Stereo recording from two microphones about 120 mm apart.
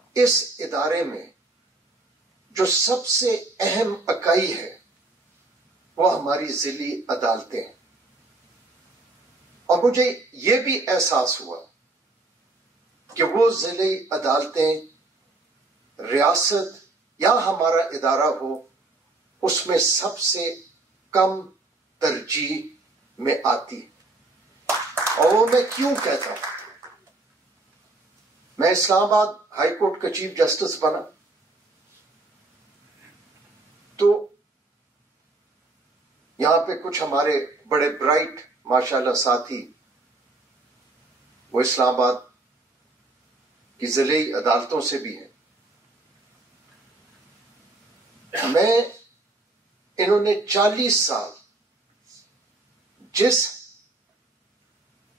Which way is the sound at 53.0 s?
25° right (ahead or behind).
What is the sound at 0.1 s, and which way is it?
Speech, 25° right (ahead or behind).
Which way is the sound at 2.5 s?
25° right (ahead or behind).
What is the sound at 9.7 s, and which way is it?
Speech, 25° right (ahead or behind).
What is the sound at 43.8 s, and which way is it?
A man's voice, 25° right (ahead or behind).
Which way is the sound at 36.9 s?
25° right (ahead or behind).